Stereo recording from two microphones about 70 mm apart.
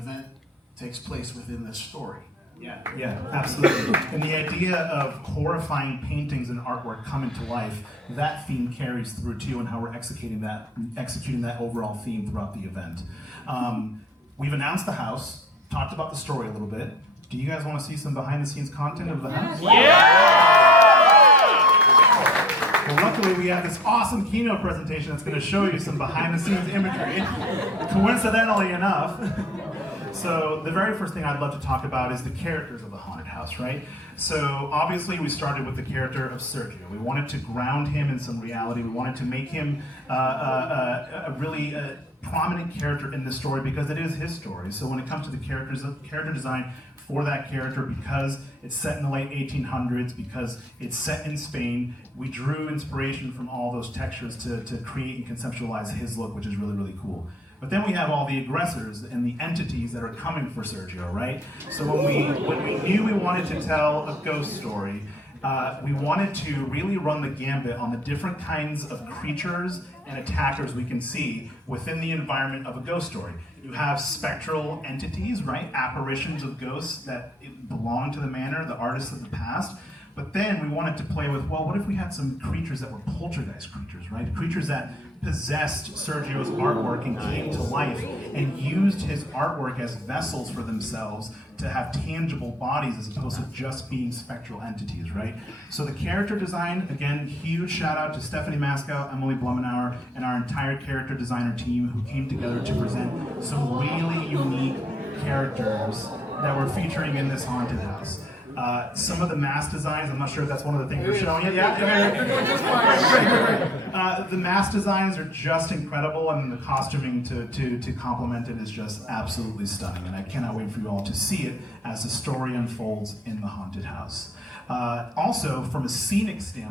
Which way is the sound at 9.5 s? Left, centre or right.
Centre.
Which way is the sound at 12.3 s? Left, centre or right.
Centre.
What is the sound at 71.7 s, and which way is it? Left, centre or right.
Speech, centre.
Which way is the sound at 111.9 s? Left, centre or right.
Right.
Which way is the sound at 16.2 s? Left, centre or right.
Centre.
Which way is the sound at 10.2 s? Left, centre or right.
Right.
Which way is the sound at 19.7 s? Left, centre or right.
Centre.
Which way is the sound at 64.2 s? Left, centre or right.
Left.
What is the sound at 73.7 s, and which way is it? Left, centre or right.
Speech, centre.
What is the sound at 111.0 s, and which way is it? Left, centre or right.
A man's voice, left.